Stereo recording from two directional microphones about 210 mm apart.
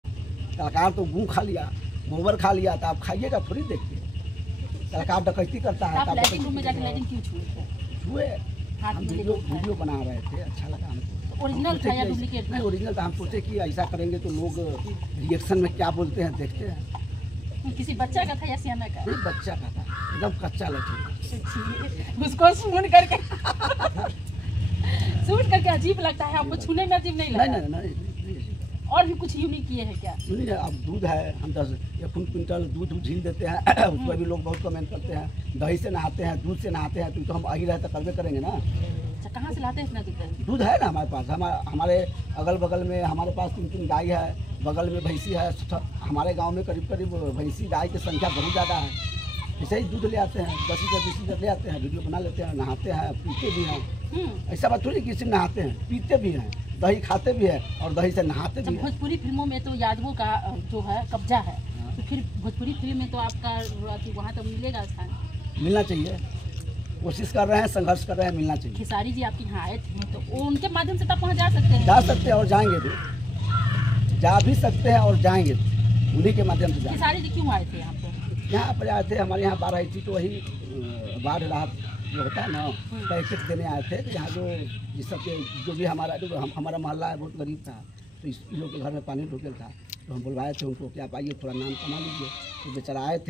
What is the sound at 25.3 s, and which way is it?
Speech, 15° right (ahead or behind).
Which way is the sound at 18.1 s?
10° right (ahead or behind).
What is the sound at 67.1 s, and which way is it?
Speech, centre (ahead or behind).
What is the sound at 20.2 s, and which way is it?
Speech, 5° left (ahead or behind).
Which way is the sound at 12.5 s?
5° left (ahead or behind).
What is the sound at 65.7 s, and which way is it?
Speech, centre (ahead or behind).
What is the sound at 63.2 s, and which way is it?
Speech, 15° right (ahead or behind).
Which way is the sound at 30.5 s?
5° left (ahead or behind).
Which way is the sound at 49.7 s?
Centre (ahead or behind).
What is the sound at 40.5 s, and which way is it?
Speech, 5° left (ahead or behind).